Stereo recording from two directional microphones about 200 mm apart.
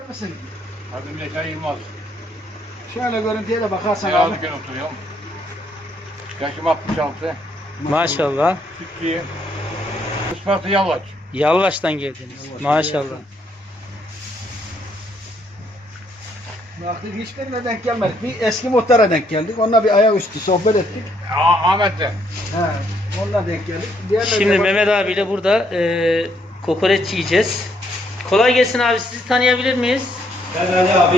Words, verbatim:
mısın? Adım Yaşar Yılmaz. Şöyle görüntüye de bakarsan abi. Yazlıkken oturuyorum. Yaşım altmış altı. Maşallah. Türkiye. Isparta Yalvaç. Yalvaç'tan geldiniz. Yalvaç. Maşallah. Baktık hiçbirine denk gelmedik. Bir eski muhtara denk geldik. Onunla bir ayaküstü sohbet ettik. Aa, Ahmet'le. He, onunla denk geldik. Diğerle Şimdi Mehmet abiyle burada e, kokoreç yiyeceğiz. Kolay gelsin abi. Sizi tanıyabilir miyiz? Ben Ali abi.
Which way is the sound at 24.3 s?
5° right (ahead or behind).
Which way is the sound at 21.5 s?
20° right (ahead or behind).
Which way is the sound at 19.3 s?
25° left (ahead or behind).